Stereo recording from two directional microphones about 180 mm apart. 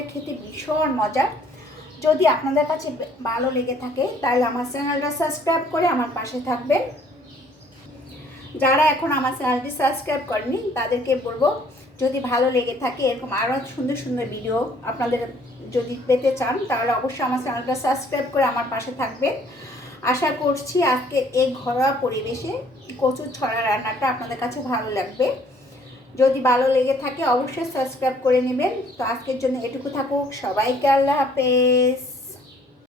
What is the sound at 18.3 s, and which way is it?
A woman's voice, 15° left (ahead or behind).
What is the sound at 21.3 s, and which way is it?
A woman's voice, 20° left (ahead or behind).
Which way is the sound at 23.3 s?
20° left (ahead or behind).